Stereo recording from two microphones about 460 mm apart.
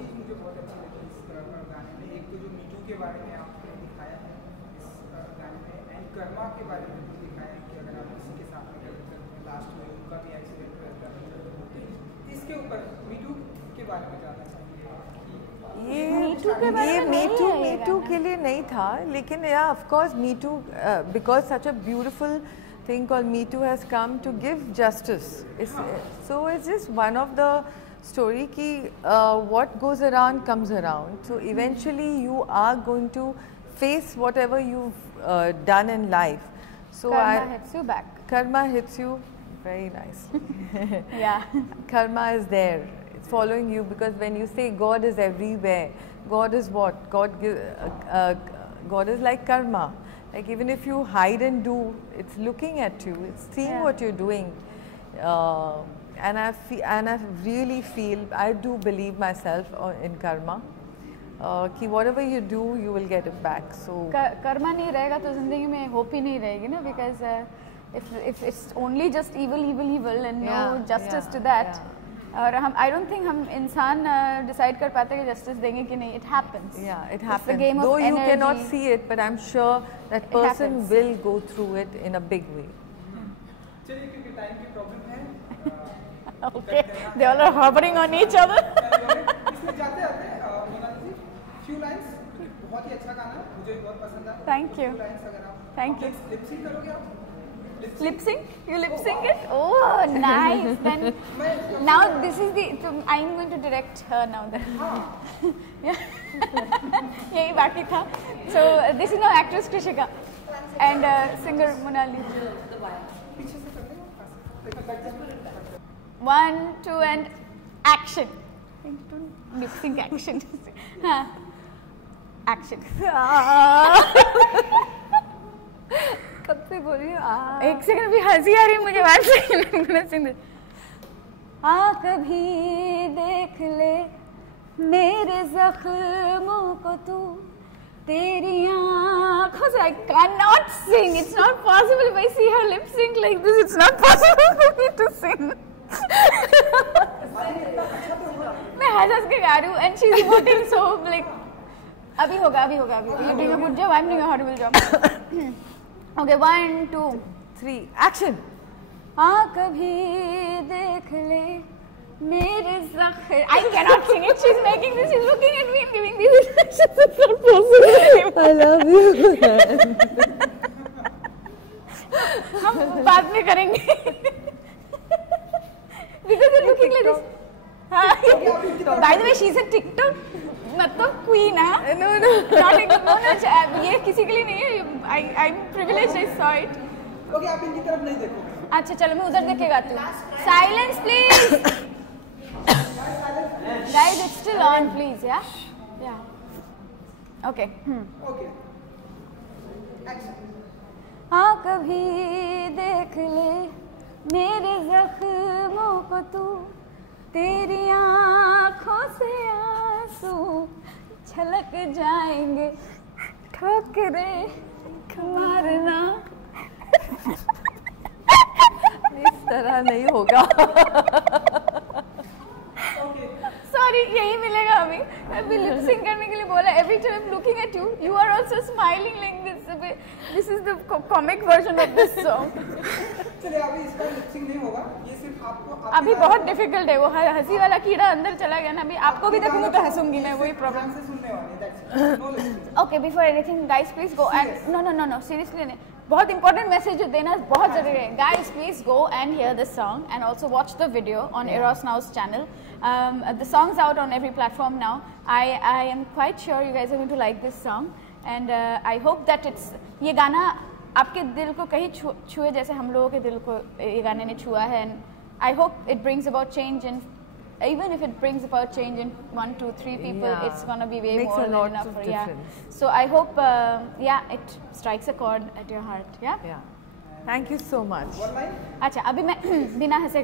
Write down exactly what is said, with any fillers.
मुझे बहुत अच्छा लगा इस गाने में। एक तो जो मीटू के बारे में आपने दिखाया है इस गाने में, एंड कर्मा के बारे में भी दिखाया है कि अगर आप किसी के साथ में गलत करते हैं लास्ट में उनका भी एक्सीडेंट रहता है, तो इसके ऊपर मीटू के बारे में जानना चाहिए कि ये मीटू के बारे में मीटू मीटू के लिए नहीं था, लेकिन या of course me too because such a beautiful thing called Me Too has come to give justice. It's, so it's just one of the story ki uh, what goes around comes around. So eventually you are going to face whatever you've uh, done in life. So karma I, hits you back. Karma hits you very nicely. Yeah. Karma is there. It's following you because when you say God is everywhere, God is what? God give, uh, uh, God is like karma. Like even if you hide and do, it's looking at you, it's seeing yeah. what you're doing. Uh, and I feel, and I really feel, I do believe myself in karma. Uh, कि whatever you do, you will get it back. So karma नहीं रहेगा तो जिंदगी में hope ही नहीं रहेगी ना, because uh, if if it's only just evil, evil, evil, and yeah, no justice yeah, to that. Yeah. और हम I don't think हम इंसान decide कर पाते कि justice देंगे कि नहीं. It happens. Yeah, it happens. It's a game of energy. Though you cannot see it, but I'm sure that person will go through it in a big way. चलिए क्योंकि time की problem है. Okay, they all are hovering on each other. इसमें जाते जाते Mona Lisa few lines, बहुत ही अच्छा गाना, मुझे बहुत पसंद आया. Thank you. Thank you. Lip sync करोगे आप? Lip sync? You lip sync it? Oh, nice. Then now this is the. I'm going to direct her now. Then. Yeah. यही बाकी था. So this is now actress Krishika and uh, singer Monali. One, two, and action. Lip sync action. Action. कब से बोल रही हूँ? एक second भी हंसी आ रही है मुझे बात से. आ कभी देख ले मेरे जख्मों को तू, तेरी आँखों से. I cannot sing. It's not possible. If I see her lip sync like this, it's not possible for me to sing. मैं हंस के गा रही हूँ and she's emoting so like. अभी होगा अभी होगा अभी. You're doing a good job. I'm doing a horrible job. Okay, one, two, three, action. आ कभी देख ले मेरे ज़ख्म. I cannot sing it. She's making this. She's looking at me and giving these instructions. It's not possible. I love you. हम बाद में करेंगे. Because you're looking like this. By the way, she's a TikTok. मतलब queen है. No no. Not like no no. ये किसी के लिए नहीं है. I I'm privileged. I saw it. Okay, आप इनकी तरफ नहीं देखो. अच्छा चलो मैं उधर देख के गाती हूँ. Silence please. Guys, it's still on, please. Yeah. Yeah. Okay. Hmm. Okay. Action. हाँ कभी देख ले मेरे जख्मों को तू, तेरी आँखों से आंसू छलक जाएंगे, ठोकरे मारना. इस तरह नहीं होगा. Sorry, यही मिलेगा अभी. अभी lip sync करने के लिए बोला. Every time I'm looking at you, you are also smiling like this. This is the comic version of this song. चलिए अभी इसका lip sync नहीं होगा. ये सिर्फ आपको. अभी बहुत difficult है. वो हंसी वाला कीड़ा अंदर चला गया ना. अभी आपको भी देखूँगा तो हंसूंगी मैं. वही problem. से सुनने वाले. Okay, before anything, guys, please go and no no no no seriously नहीं. बहुत important message देना बहुत जरूरी है. Guys, please go and hear this song and also watch the video on Eros Now's channel. Um, the song's out on every platform now. I I am quite sure you guys are going to like this song, and uh, I hope that it's ये गाना आपके दिल को कहीं छुए जैसे हम लोगों के दिल को ये गाने ने छुआ है. And I hope it brings about change, and even if it brings about change in one, two, three people, yeah. it's gonna be way Makes more than enough. For, yeah. So I hope, uh, yeah, it strikes a chord at your heart. Yeah. Yeah. Thank you so much. One line. अच्छा अभी मैं बिना हंसे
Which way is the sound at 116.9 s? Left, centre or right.
Right.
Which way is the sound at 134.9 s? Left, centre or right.
Right.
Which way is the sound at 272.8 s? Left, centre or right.
Right.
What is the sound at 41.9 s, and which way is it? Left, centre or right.
A woman's voice, left.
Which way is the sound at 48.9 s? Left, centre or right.
Left.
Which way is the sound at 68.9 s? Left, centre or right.
Right.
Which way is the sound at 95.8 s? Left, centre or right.
Right.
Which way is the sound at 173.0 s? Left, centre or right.
Right.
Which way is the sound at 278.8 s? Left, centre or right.
Right.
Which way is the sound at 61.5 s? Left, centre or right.
Left.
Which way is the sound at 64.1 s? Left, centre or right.
Right.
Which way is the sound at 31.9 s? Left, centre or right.
Left.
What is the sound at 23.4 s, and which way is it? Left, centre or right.
A woman's voice, left.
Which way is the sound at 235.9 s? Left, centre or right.
Right.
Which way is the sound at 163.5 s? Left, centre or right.
Right.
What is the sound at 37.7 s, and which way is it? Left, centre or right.
A woman's voice, right.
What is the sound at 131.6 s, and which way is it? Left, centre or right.
Music, right.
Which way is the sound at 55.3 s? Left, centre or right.
Left.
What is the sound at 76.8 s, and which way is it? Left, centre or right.
A woman's voice, left.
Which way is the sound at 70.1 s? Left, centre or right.
Right.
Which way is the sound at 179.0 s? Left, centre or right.
Right.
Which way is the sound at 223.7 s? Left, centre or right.
Right.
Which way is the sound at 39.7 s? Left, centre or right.
Left.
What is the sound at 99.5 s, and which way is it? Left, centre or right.
A woman's voice, right.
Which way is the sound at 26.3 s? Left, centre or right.
Left.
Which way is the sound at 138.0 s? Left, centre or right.
Right.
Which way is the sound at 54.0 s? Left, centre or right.
Left.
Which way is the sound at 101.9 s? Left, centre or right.
Right.